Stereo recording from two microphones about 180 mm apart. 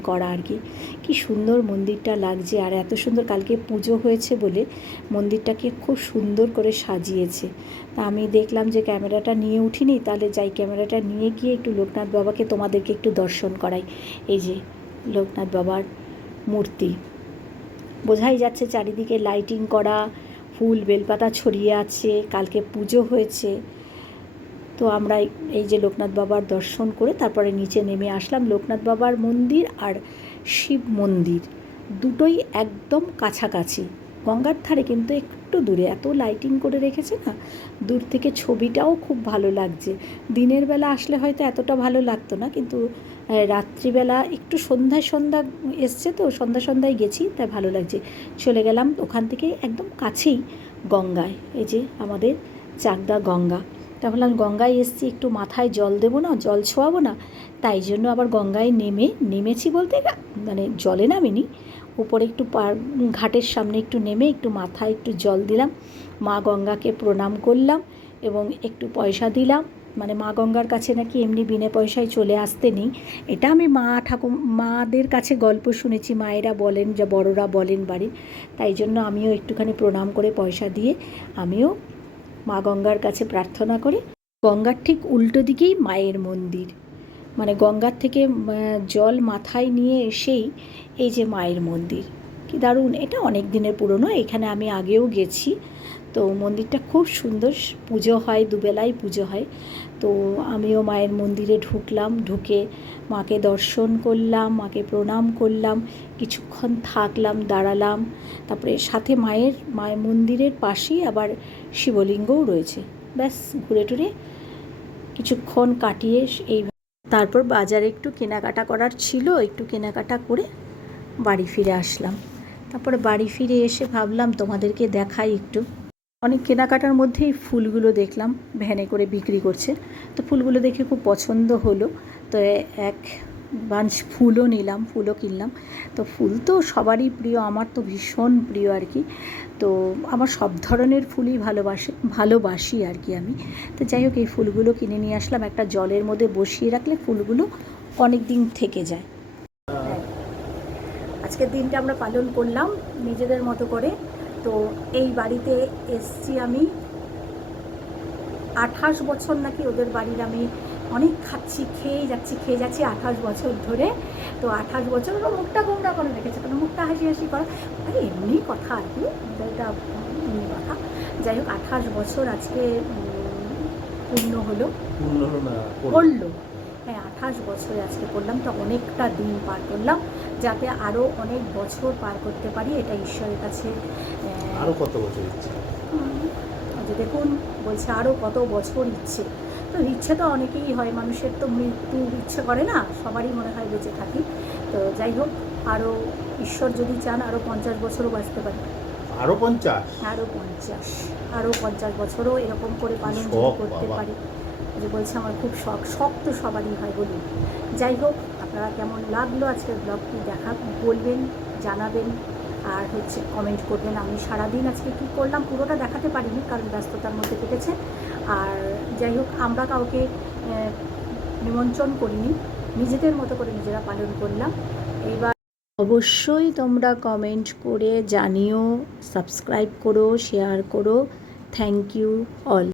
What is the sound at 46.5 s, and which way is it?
A woman's voice, 15° left (ahead or behind).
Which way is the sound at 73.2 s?
30° left (ahead or behind).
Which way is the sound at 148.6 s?
10° left (ahead or behind).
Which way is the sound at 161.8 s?
10° right (ahead or behind).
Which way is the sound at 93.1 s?
15° left (ahead or behind).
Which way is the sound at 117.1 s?
35° left (ahead or behind).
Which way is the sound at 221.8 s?
10° right (ahead or behind).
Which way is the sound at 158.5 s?
10° right (ahead or behind).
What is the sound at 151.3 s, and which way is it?
Speech, 10° right (ahead or behind).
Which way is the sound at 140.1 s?
20° left (ahead or behind).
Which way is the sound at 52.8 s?
10° left (ahead or behind).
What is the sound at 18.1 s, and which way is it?
A woman's voice, 10° left (ahead or behind).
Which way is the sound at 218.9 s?
10° right (ahead or behind).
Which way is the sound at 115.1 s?
10° left (ahead or behind).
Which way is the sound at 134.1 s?
25° left (ahead or behind).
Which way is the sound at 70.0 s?
10° left (ahead or behind).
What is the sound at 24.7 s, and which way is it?
A woman's voice, 10° left (ahead or behind).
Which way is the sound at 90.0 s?
5° left (ahead or behind).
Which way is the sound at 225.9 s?
25° left (ahead or behind).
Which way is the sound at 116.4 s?
15° left (ahead or behind).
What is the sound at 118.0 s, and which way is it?
Speech, 15° left (ahead or behind).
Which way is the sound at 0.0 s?
15° left (ahead or behind).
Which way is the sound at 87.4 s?
20° left (ahead or behind).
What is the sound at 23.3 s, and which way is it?
A woman's voice, 15° left (ahead or behind).